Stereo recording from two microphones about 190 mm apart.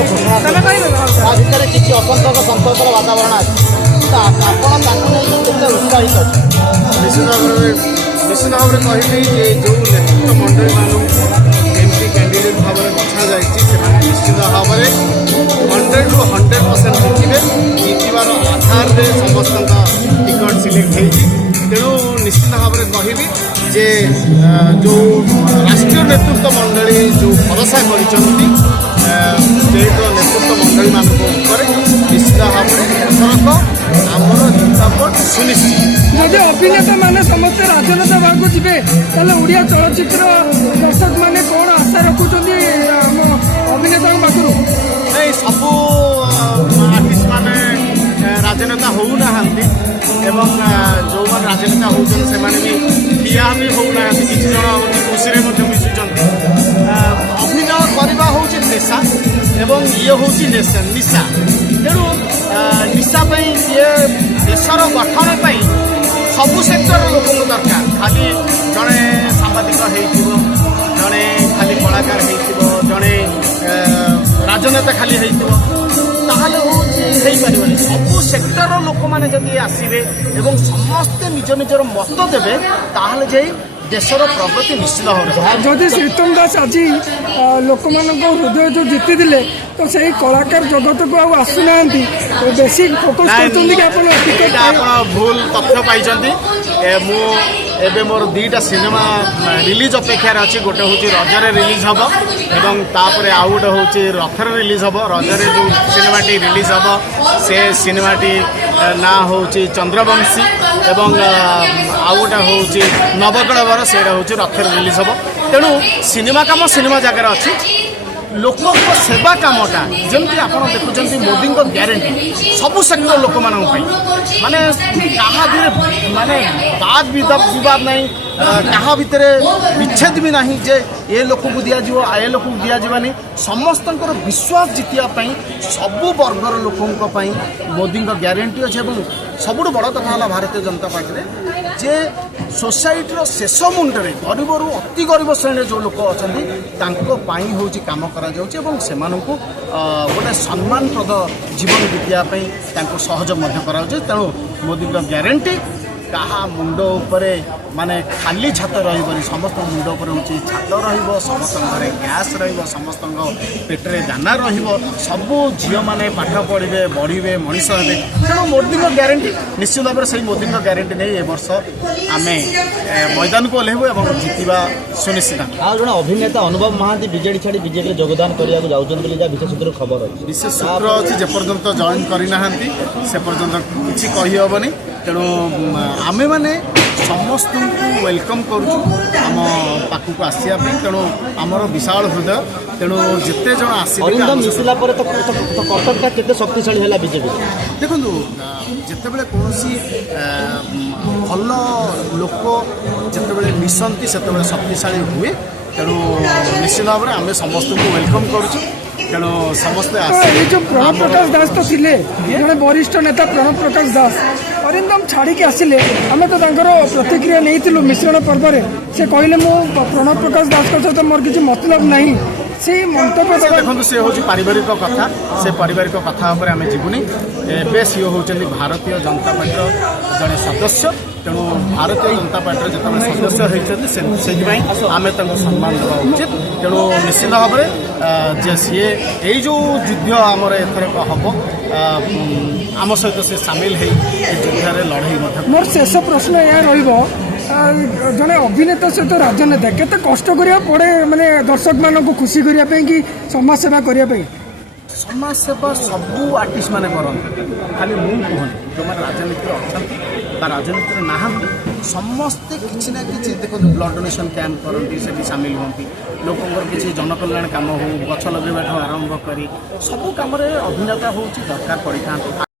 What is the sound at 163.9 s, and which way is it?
Speech, centre (ahead or behind).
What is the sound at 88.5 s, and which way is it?
A woman's voice, 45° left (ahead or behind).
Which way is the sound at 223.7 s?
10° left (ahead or behind).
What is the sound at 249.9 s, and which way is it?
Speech, 50° left (ahead or behind).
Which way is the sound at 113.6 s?
Centre (ahead or behind).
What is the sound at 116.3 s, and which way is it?
A man's voice, centre (ahead or behind).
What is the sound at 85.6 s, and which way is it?
A woman's voice, 50° left (ahead or behind).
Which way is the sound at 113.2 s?
Centre (ahead or behind).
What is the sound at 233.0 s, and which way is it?
A man's voice, 10° left (ahead or behind).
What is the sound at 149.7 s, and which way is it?
A man's voice, 5° left (ahead or behind).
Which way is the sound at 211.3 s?
55° left (ahead or behind).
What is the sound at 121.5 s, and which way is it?
A man's voice, 5° left (ahead or behind).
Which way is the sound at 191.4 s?
Centre (ahead or behind).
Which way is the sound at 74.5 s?
5° left (ahead or behind).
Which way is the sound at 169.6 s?
Centre (ahead or behind).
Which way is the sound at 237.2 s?
10° left (ahead or behind).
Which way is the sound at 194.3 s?
30° right (ahead or behind).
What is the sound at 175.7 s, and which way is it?
Speech, 35° right (ahead or behind).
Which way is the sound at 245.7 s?
50° left (ahead or behind).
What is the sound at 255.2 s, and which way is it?
Speech, 10° left (ahead or behind).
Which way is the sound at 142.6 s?
5° left (ahead or behind).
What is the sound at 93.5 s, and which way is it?
Speech, 50° left (ahead or behind).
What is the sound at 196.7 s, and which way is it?
Speech, 30° right (ahead or behind).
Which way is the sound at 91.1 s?
50° left (ahead or behind).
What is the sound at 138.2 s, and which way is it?
A man's voice, 5° left (ahead or behind).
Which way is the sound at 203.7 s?
Centre (ahead or behind).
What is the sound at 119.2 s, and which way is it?
A man's voice, 5° left (ahead or behind).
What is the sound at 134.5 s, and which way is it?
A man's voice, 5° left (ahead or behind).